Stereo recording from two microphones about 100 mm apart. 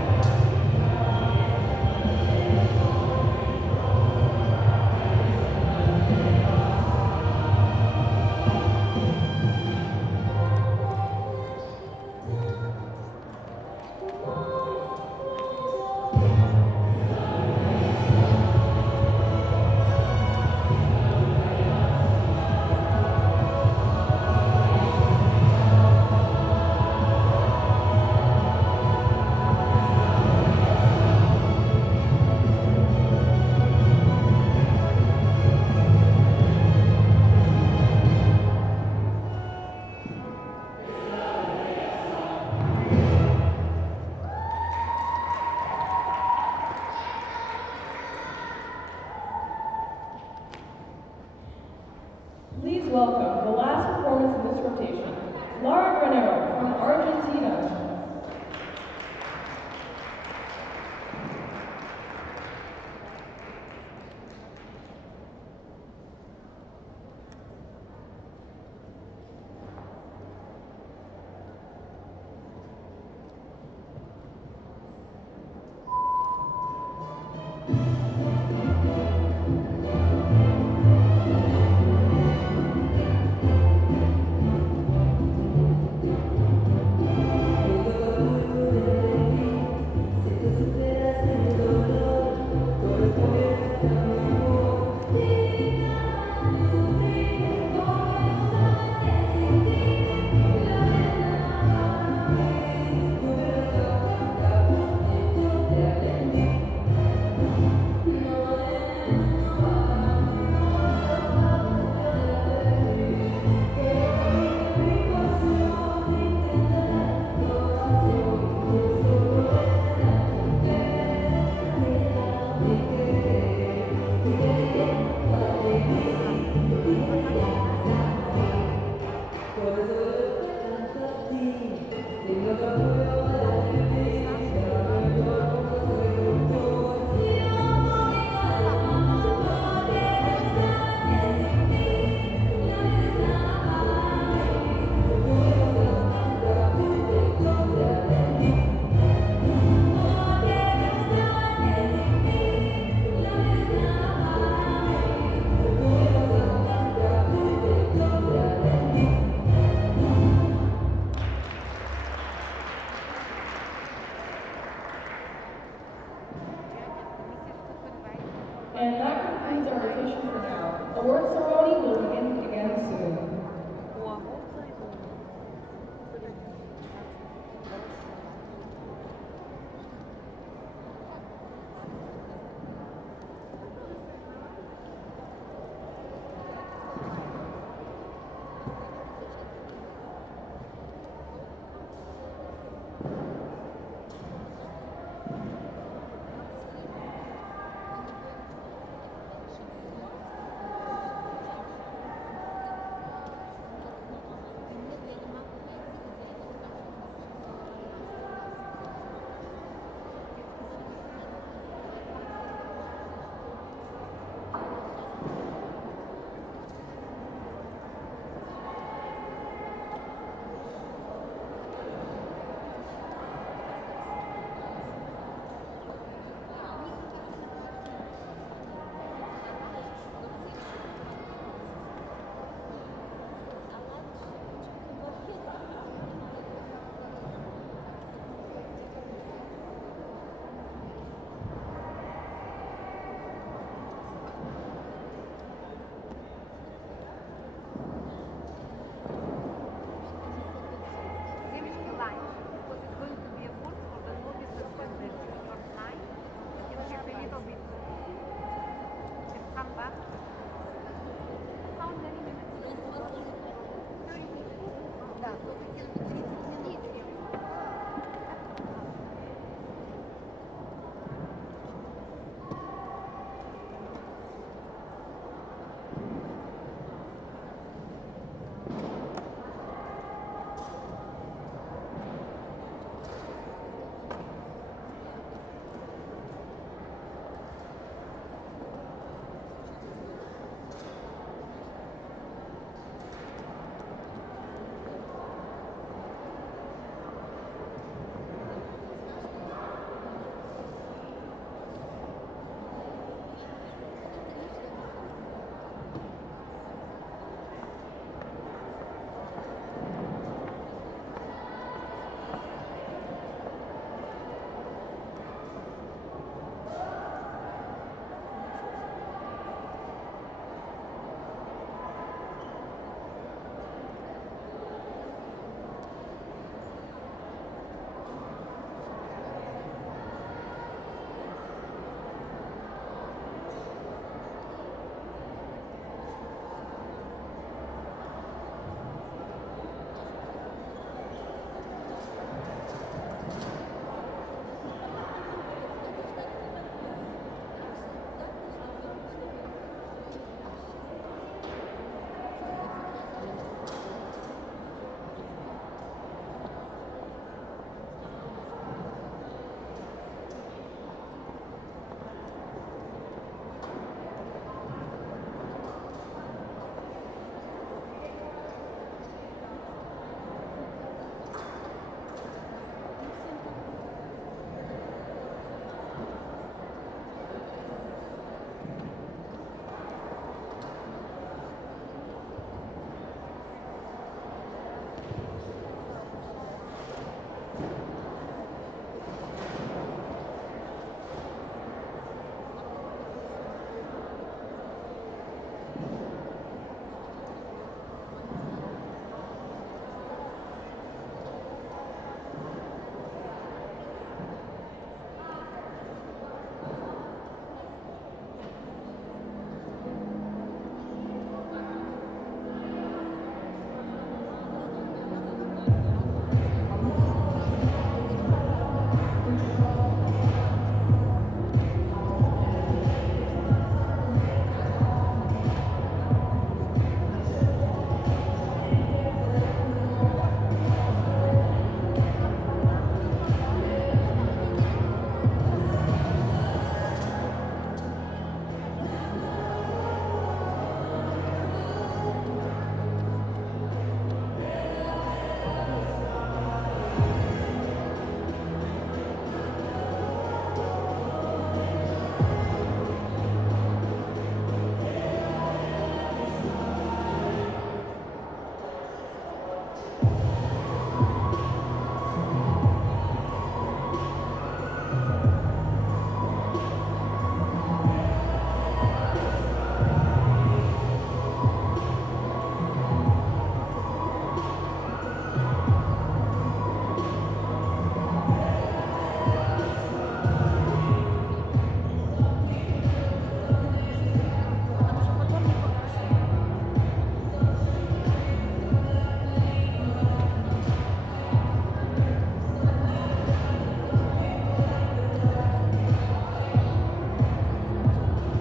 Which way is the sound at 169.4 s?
25° right (ahead or behind).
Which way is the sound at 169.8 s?
20° right (ahead or behind).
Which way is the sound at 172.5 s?
20° right (ahead or behind).